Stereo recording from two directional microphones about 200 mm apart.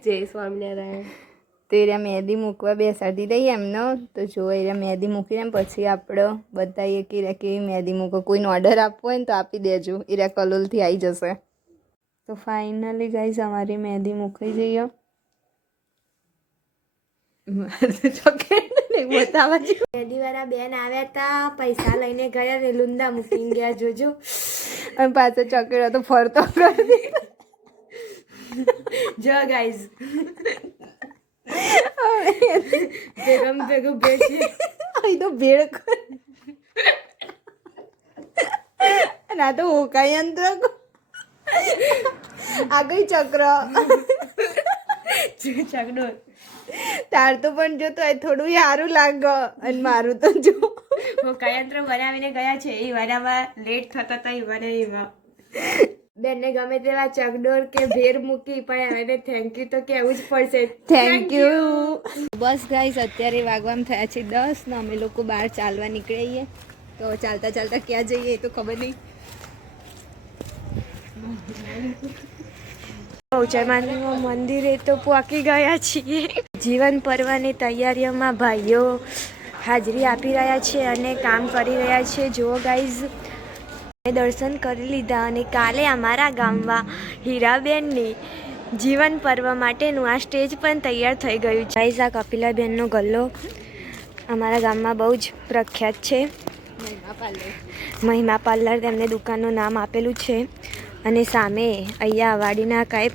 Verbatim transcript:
જય સ્વામિનારાયણ. તો એ મહેંદી મૂકવા બેસાડી દઈએ એમનો. તો જો એ મહેંદી મૂકીને પછી આપણે બતાવીએ કે એ કેવી મહેંદી મૂકો. કોઈને ઓર્ડર આપવો હોય ને તો આપી દેજો, એ કલોલથી આવી જશે. તો ફાઇનલી ગાઈસ અમારી મહેંદી મૂકી જઈએ. મહેંદી વાળા બેન આવ્યા હતા, પૈસા લઈને ગયા ને લુંડા મૂકીને ગયા. જોજો અને પાછો ચોકડો તો ફરતો કરી જો ગાઈસ ભેગમ ભેગું બેસી અહીં તો ભેળ ના તો હોકાય અંતર આગળ ચક્ર ચકડો તાર તો પણ જો તો થોડું સારું લાગે. અને મારું તો જો હોકાયંત્ર બનાવીને ગયા છે એ વારામાં લેટ થતો તો એ વારા બેનને ગમે તેવા ચકડોળ કે ભેર મૂકી પણ એને થેન્ક યુ તો કહેવું જ પડશે. Thank you. બસ ગાઈસ અત્યારે વાગવામાં થયા છે દસ ને અમે લોકો બહાર ચાલવા નીકળીએ. તો ચાલતા ચાલતા ક્યાં જઈએ એ તો ખબર નહીં. બહુચરમાનું મંદિરે તો પહોંચી ગયા છીએ. જીવન પર્વની તૈયારીઓમાં ભાઈઓ હાજરી આપી રહ્યા છે અને કામ કરી રહ્યા છે. જુઓ ગાઈઝ દર્શન કરી લીધા અને કાલે અમારા ગામમાં હીરાબેનની જીવન પર્વ માટેનું આ સ્ટેજ પણ તૈયાર થઈ ગયું છે. ગાઈઝ આ કપિલાબેનનો ગલ્લો અમારા ગામમાં બહુ જ પ્રખ્યાત છે. મહિમા પાર્લર તેમને દુકાનનું નામ આપેલું છે. અને સામે અહીંયા વાડીના કાંઈ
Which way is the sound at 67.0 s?
50° right (ahead or behind).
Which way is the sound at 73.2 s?
5° right (ahead or behind).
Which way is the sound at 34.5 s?
15° right (ahead or behind).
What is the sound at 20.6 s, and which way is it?
Speech, 60° left (ahead or behind).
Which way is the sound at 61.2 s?
15° right (ahead or behind).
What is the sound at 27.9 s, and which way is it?
Gasp, 55° left (ahead or behind).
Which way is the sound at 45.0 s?
55° left (ahead or behind).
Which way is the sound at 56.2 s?
55° left (ahead or behind).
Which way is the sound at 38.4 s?
10° right (ahead or behind).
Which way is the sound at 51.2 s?
60° left (ahead or behind).